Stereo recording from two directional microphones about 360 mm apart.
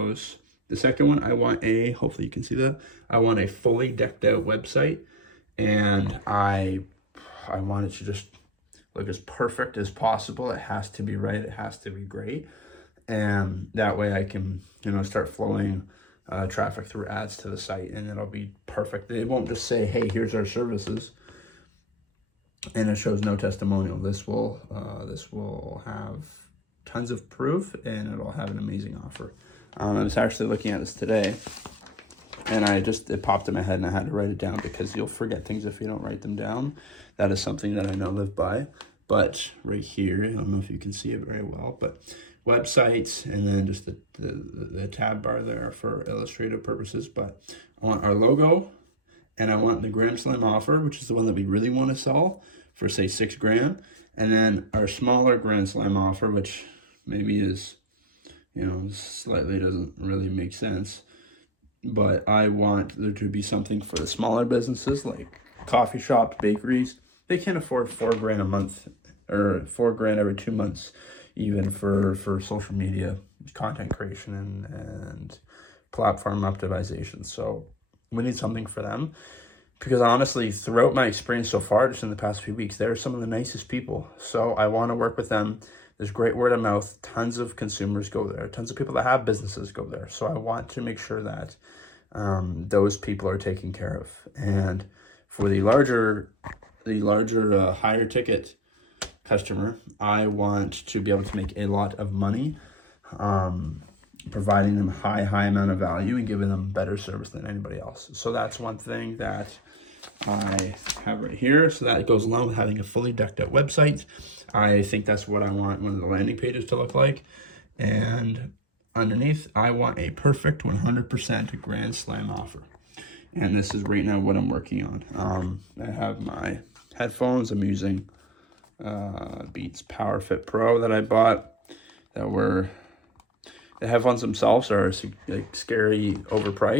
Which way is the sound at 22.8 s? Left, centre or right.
Centre.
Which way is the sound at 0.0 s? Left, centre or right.
Right.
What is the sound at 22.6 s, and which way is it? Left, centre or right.
Speech, centre.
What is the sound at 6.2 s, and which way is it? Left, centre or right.
Speech, centre.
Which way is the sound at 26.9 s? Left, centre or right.
Centre.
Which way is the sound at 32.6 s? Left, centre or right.
Centre.